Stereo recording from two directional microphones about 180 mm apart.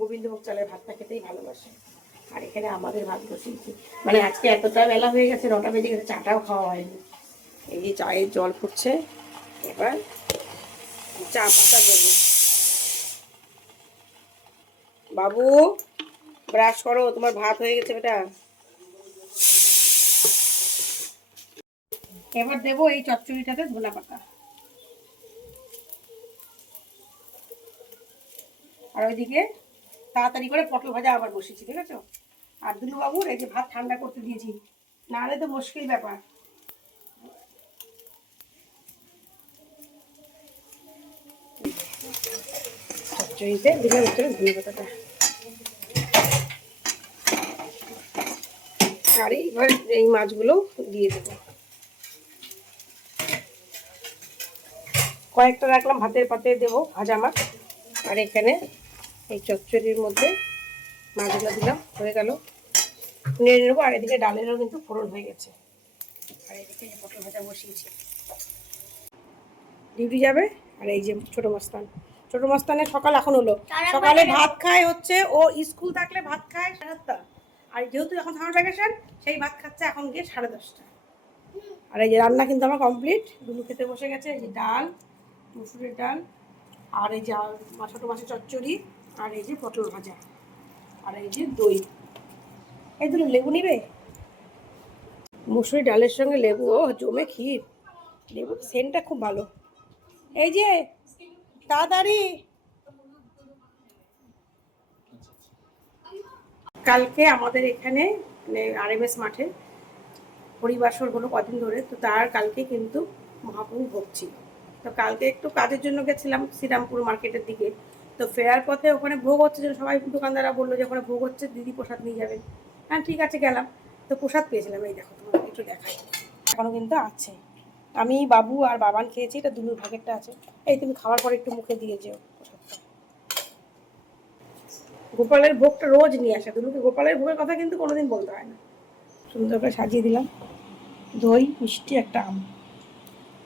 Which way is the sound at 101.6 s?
10° left (ahead or behind).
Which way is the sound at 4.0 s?
10° left (ahead or behind).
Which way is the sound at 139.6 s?
15° left (ahead or behind).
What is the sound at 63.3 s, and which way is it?
Speech, 5° right (ahead or behind).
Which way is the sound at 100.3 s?
25° left (ahead or behind).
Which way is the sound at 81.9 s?
5° right (ahead or behind).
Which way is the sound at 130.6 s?
15° left (ahead or behind).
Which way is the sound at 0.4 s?
5° left (ahead or behind).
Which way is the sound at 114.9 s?
5° right (ahead or behind).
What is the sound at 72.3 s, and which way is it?
A woman's voice, centre (ahead or behind).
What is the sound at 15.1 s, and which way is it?
A woman's voice, 10° left (ahead or behind).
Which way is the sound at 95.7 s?
5° left (ahead or behind).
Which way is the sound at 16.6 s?
5° left (ahead or behind).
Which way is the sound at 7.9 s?
15° left (ahead or behind).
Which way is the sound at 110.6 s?
5° right (ahead or behind).